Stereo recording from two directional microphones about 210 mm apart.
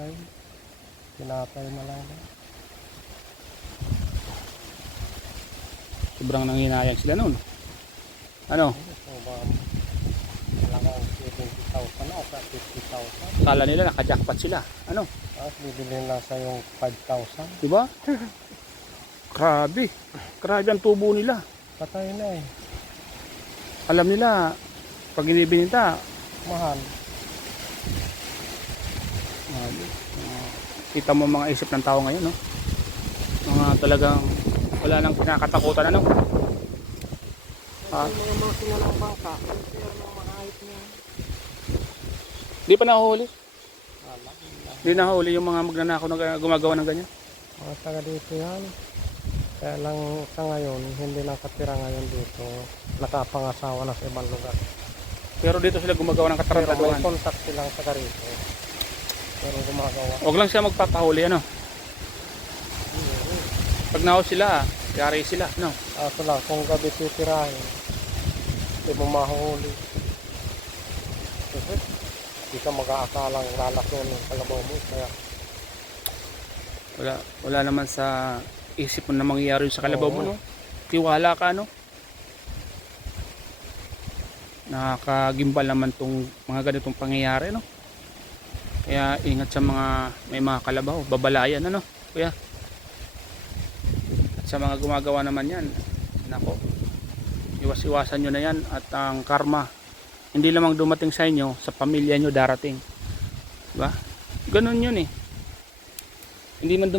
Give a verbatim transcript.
Tinapay na lang. Sobrang nanghinayang sila nun. Ano? seventy thousand na o fifty thousand. Kala nila naka-jackpot sila. Ano? At bibili lang sa yung five thousand. Diba? Grabe. Grabe ang tubo nila. Patay na eh. Alam nila, pag inibinita, mahal. Mahal. Uh, kita mo mga isip ng tao ngayon, no? Mga talagang wala nang kinakatakutan, ano? Ah. Mga mga sinalang bangka, pero mga mahayop niya. Di pa nahuli? Wala. Di nahuli yung mga magnanakaw na gumagawa ng ganyan? Mga taga dito yan. Kaya lang sa ngayon, hindi lang katira ngayon dito. Nakapangasawa na sa ibang lugar. Pero dito sila gumagawa ng katarantaduhan. Pero may contact silang taga rito. Pero gumagawa. Huwag lang siya magpapahuli, ano? Pag naho sila, yari sila, no? Aso lang, kung gabi titirahin, hindi mo mahuli. Kasi, hindi ka mag-aakalang lalason ng kalabaw mo. Kaya, wala, wala naman sa isip mo na mangyayari sa kalabaw mo, no? Tiwala ka, no? Nakakagimbal naman tong mga ganitong pangyayari, no? Kaya ingat sa mga may mga kalabaw, babalayan, ano? Kuya? At sa mga gumagawa naman yan, nako, iwas-iwasan nyo na yan. At ang karma, hindi lamang dumating sa inyo, sa pamilya nyo darating. Diba? Ganun yun eh. Hindi man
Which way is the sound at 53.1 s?
5° left (ahead or behind).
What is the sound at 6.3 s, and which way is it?
Speech, 25° left (ahead or behind).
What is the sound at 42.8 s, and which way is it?
Speech, 25° left (ahead or behind).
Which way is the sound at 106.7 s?
25° left (ahead or behind).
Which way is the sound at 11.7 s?
10° right (ahead or behind).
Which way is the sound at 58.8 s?
10° left (ahead or behind).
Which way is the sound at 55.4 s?
10° left (ahead or behind).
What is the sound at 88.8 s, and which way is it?
Speech, 5° left (ahead or behind).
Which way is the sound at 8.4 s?
20° left (ahead or behind).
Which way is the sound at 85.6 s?
5° left (ahead or behind).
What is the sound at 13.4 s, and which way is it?
Speech, 25° left (ahead or behind).